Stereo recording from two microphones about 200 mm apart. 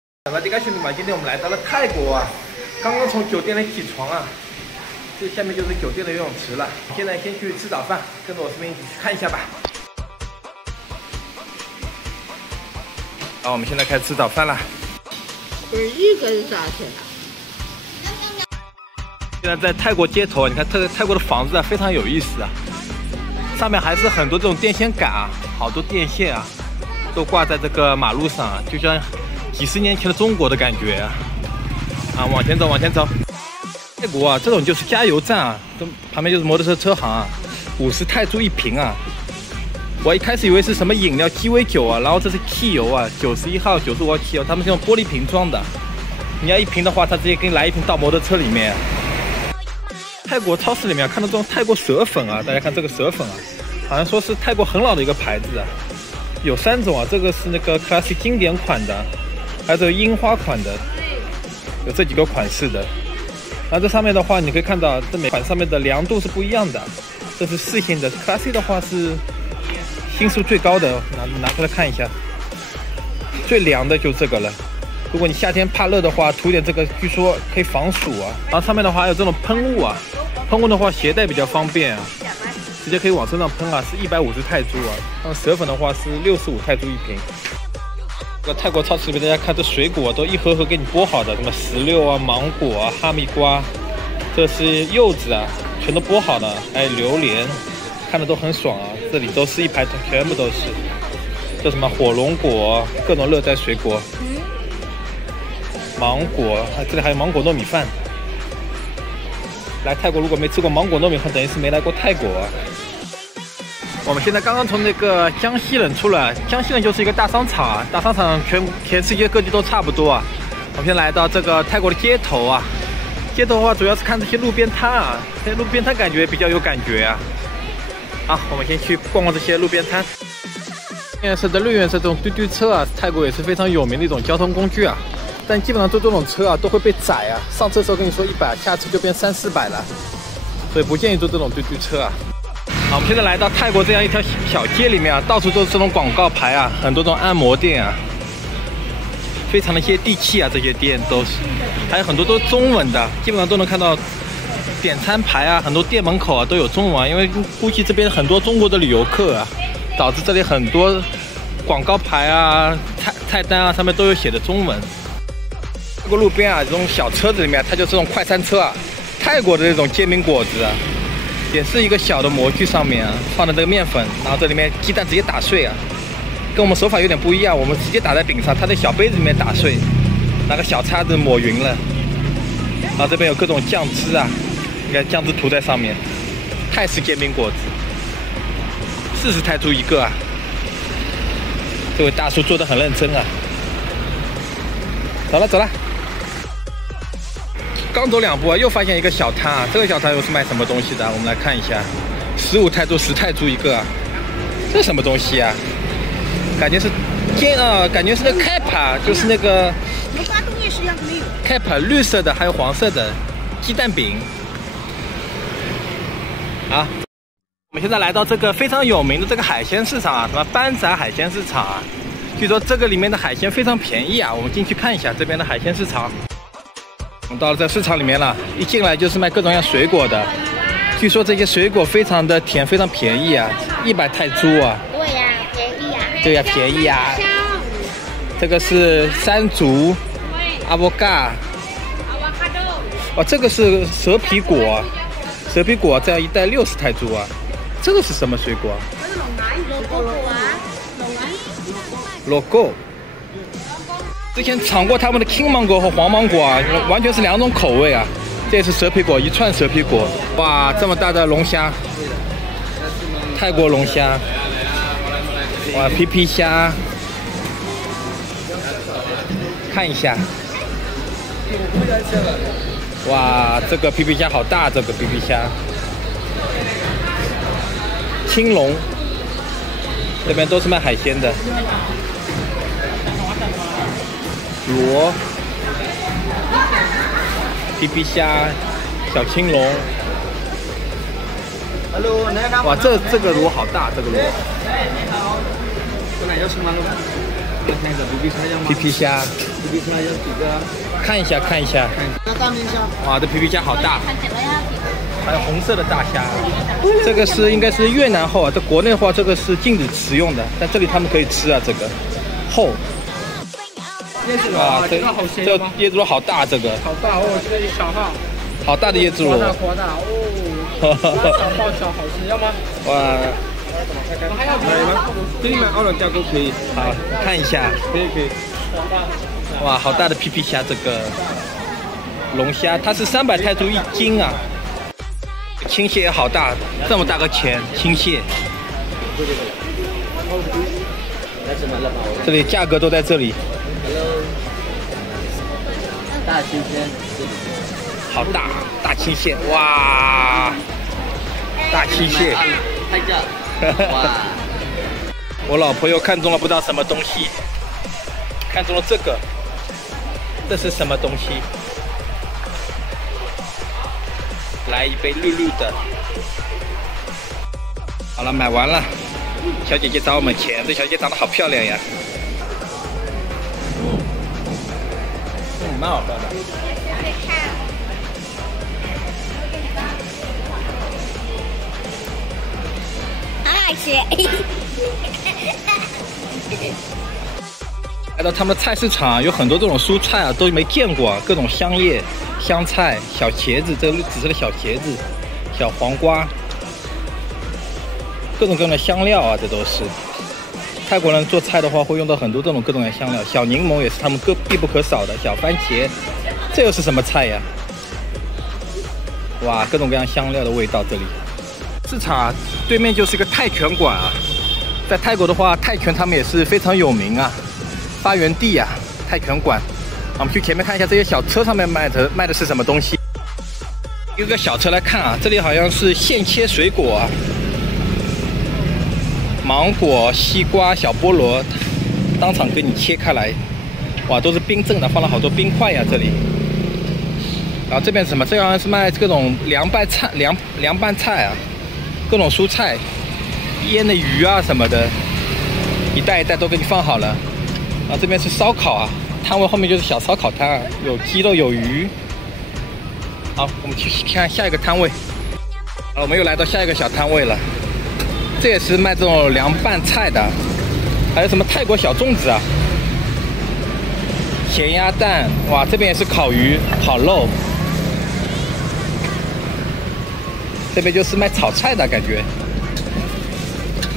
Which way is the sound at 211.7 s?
20° left (ahead or behind).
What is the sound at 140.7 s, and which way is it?
Speech, centre (ahead or behind).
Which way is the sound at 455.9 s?
15° left (ahead or behind).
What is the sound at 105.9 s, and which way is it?
Speech, 15° left (ahead or behind).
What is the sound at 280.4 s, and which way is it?
Speech, centre (ahead or behind).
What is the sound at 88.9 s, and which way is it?
Speech, centre (ahead or behind).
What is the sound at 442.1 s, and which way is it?
Speech, 30° left (ahead or behind).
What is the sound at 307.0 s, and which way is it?
Speech, 15° left (ahead or behind).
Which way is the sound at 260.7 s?
20° left (ahead or behind).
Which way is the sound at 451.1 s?
15° left (ahead or behind).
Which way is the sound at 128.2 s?
15° left (ahead or behind).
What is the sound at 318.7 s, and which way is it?
Speech, 20° left (ahead or behind).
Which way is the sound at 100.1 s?
Centre (ahead or behind).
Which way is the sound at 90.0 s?
15° left (ahead or behind).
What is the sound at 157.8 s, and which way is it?
Speech, 30° left (ahead or behind).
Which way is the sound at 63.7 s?
15° left (ahead or behind).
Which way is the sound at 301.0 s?
25° left (ahead or behind).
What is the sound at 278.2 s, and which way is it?
Speech, 20° left (ahead or behind).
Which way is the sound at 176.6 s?
15° left (ahead or behind).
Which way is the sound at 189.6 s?
15° left (ahead or behind).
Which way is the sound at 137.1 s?
20° left (ahead or behind).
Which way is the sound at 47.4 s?
5° left (ahead or behind).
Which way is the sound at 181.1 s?
15° left (ahead or behind).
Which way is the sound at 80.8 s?
Centre (ahead or behind).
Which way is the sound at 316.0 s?
20° left (ahead or behind).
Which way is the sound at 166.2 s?
5° left (ahead or behind).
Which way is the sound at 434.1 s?
25° left (ahead or behind).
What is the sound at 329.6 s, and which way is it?
Speech, 15° left (ahead or behind).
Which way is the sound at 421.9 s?
15° left (ahead or behind).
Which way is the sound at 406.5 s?
20° left (ahead or behind).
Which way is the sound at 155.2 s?
15° left (ahead or behind).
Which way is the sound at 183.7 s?
Centre (ahead or behind).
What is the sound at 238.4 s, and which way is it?
Speech, 25° left (ahead or behind).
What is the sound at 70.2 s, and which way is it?
Speech, 10° left (ahead or behind).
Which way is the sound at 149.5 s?
15° left (ahead or behind).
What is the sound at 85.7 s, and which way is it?
Speech, 5° left (ahead or behind).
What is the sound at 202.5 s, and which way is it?
Speech, 25° left (ahead or behind).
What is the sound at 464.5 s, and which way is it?
Speech, 20° left (ahead or behind).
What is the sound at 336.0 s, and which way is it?
Speech, 15° left (ahead or behind).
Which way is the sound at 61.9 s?
15° left (ahead or behind).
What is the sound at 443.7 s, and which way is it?
Speech, 15° left (ahead or behind).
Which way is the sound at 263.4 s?
25° left (ahead or behind).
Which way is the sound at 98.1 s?
15° left (ahead or behind).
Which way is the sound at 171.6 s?
15° left (ahead or behind).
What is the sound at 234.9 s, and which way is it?
Music, 55° left (ahead or behind).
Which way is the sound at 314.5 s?
15° left (ahead or behind).